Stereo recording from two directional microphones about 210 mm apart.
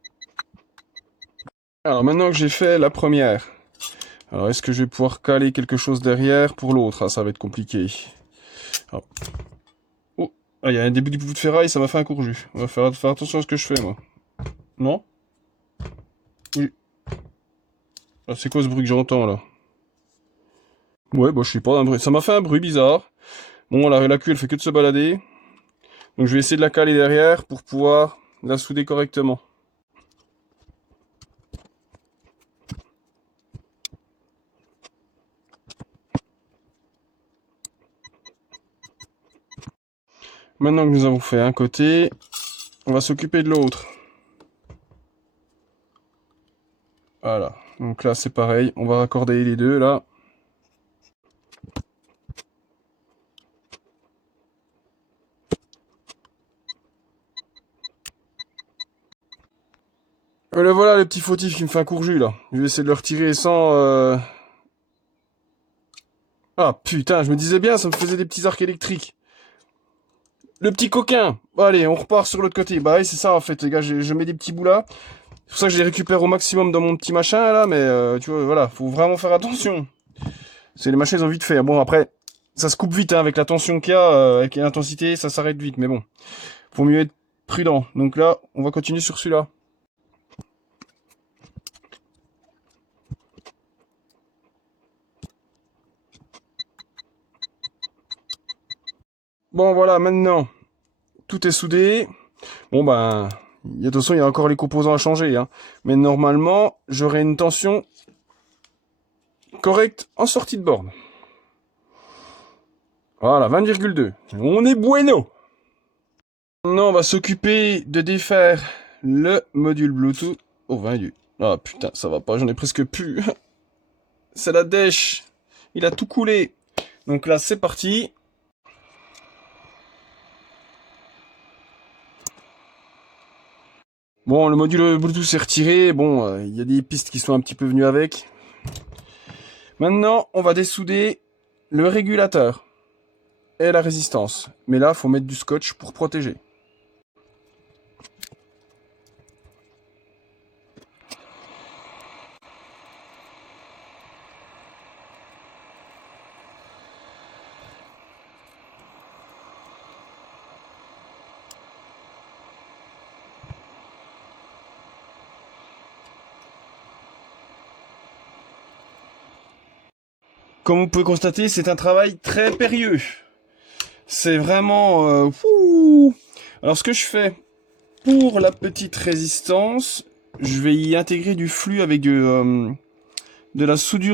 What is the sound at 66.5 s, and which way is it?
Speech, 25° right (ahead or behind).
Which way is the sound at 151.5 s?
25° left (ahead or behind).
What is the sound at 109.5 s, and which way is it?
Speech, 20° right (ahead or behind).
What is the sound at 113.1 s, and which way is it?
Speech, 10° right (ahead or behind).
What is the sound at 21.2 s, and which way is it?
Speech, 20° right (ahead or behind).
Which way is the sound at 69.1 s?
30° right (ahead or behind).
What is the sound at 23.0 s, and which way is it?
Speech, 30° right (ahead or behind).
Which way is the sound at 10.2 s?
35° right (ahead or behind).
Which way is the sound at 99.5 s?
30° right (ahead or behind).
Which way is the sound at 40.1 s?
30° right (ahead or behind).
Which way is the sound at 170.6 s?
35° right (ahead or behind).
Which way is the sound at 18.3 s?
35° right (ahead or behind).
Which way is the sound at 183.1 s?
40° right (ahead or behind).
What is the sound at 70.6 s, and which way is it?
Speech, 25° right (ahead or behind).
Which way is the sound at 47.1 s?
30° right (ahead or behind).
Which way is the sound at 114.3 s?
25° right (ahead or behind).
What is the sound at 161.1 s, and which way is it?
Vehicle, 20° right (ahead or behind).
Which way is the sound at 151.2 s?
15° left (ahead or behind).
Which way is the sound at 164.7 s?
15° right (ahead or behind).